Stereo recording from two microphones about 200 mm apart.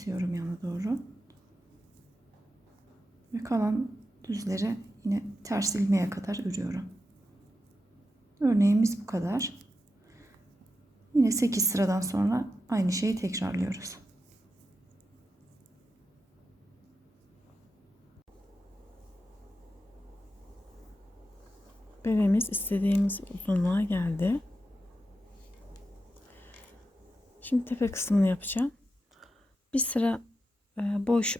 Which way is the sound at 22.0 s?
10° left (ahead or behind).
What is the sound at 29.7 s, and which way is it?
Speech, 5° left (ahead or behind).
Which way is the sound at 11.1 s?
15° right (ahead or behind).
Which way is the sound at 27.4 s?
10° left (ahead or behind).